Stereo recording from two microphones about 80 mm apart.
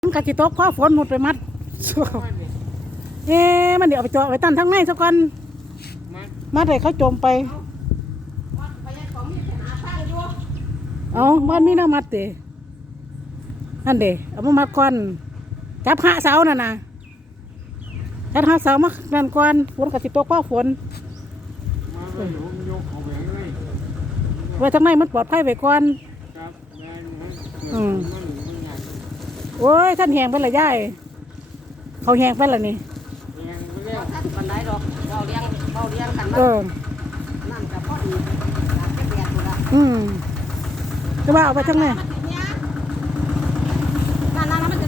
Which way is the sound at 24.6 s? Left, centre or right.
Right.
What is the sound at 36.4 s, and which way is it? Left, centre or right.
Speech, right.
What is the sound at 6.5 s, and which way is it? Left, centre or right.
Speech, centre.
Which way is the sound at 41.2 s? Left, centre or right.
Right.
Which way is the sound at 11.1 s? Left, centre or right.
Right.